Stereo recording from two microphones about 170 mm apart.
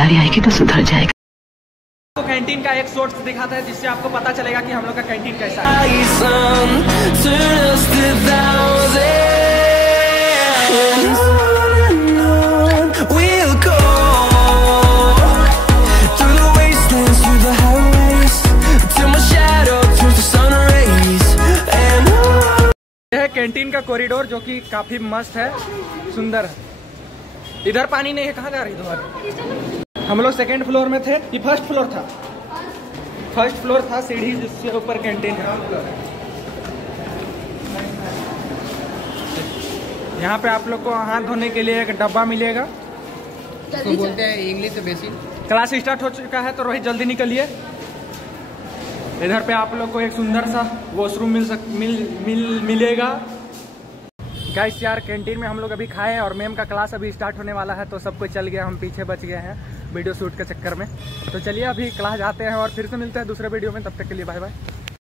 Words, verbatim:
आएगी तो सुधर जाएगा। तो कैंटीन का एक शॉर्ट्स दिखाता है जिससे आपको पता चलेगा कि हम लोग का कैंटीन कैसा है। यह है कैंटीन का कॉरिडोर जो कि काफी मस्त है, सुंदर है। इधर पानी नहीं है, कहाँ जा रही तुम्हारी? हम लोग सेकेंड फ्लोर में थे, ये फर्स्ट फ्लोर था, फर्स्ट फ्लोर था, सीढ़ी जिसके ऊपर कैंटीन है। यहाँ पे आप लोग को हाथ धोने के लिए एक डब्बा मिलेगा, तो बोलते हैं इंग्लिश में बेसिन। क्लास स्टार्ट हो चुका है तो रोहित जल्दी निकलिए। इधर पे आप लोग को एक सुंदर सा वॉशरूम मिल सक मिल मिल मिलेगा। गाइस यार कैंटीन में हम लोग अभी खाए और मैम का क्लास अभी स्टार्ट होने वाला है, तो सब कोई चल गया, हम पीछे बच गए हैं वीडियो शूट के चक्कर में। तो चलिए अभी क्लास जाते हैं और फिर से मिलते हैं दूसरे वीडियो में, तब तक के लिए बाय बाय।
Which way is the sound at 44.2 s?
60° left (ahead or behind).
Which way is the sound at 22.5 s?
Centre (ahead or behind).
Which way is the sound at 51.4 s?
5° left (ahead or behind).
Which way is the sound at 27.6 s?
5° right (ahead or behind).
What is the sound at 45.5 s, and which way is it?
A man's voice, 5° right (ahead or behind).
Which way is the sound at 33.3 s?
25° right (ahead or behind).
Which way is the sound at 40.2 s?
5° right (ahead or behind).